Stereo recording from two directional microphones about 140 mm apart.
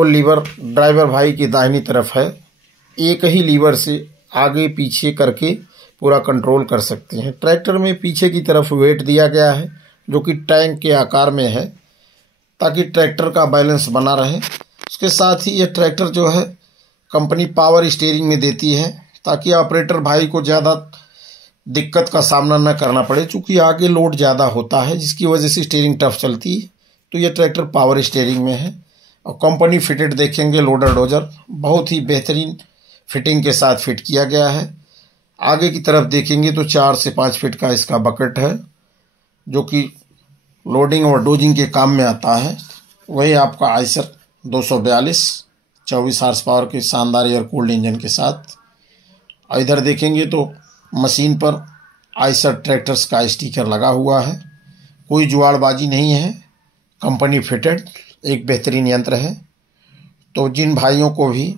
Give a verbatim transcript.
Liver driver भाई की दाहिनी तरफ है। एक ही लीवर से आगे पीछे करके पूरा कंट्रोल कर सकते हैं। ट्रैक्टर में पीछे की तरफ वेट दिया गया है जो कि टैंक के आकार में है ताकि ट्रैक्टर का बैलेंस बना रहे। उसके साथ ही यह ट्रैक्टर जो है कंपनी पावर स्टीयरिंग में देती है ताकि ऑपरेटर भाई को ज़्यादा दिक्कत का सामना न करना पड़े, चूँकि आगे लोड ज़्यादा होता है जिसकी वजह से स्टीयरिंग टफ चलती है। तो यह ट्रैक्टर पावर स्टीयरिंग में है और कंपनी फिटेड देखेंगे लोडर डोजर बहुत ही बेहतरीन फिटिंग के साथ फिट किया गया है। आगे की तरफ देखेंगे तो चार से पाँच फीट का इसका बकेट है जो कि लोडिंग और डोजिंग के काम में आता है। वही आपका आइसर दो सौ बयालीस चौबीस हार्स पावर के शानदार एयर कूल्ड इंजन के साथ। और इधर देखेंगे तो मशीन पर आइसर ट्रैक्टर्स का स्टिकर लगा हुआ है। कोई जुगाड़बाजी नहीं है, कंपनी फिटेड एक बेहतरीन यंत्र है। तो जिन भाइयों को भी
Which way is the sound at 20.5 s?
20° right (ahead or behind).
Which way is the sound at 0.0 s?
25° right (ahead or behind).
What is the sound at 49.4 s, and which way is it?
Speech, 25° right (ahead or behind).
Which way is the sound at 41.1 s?
20° right (ahead or behind).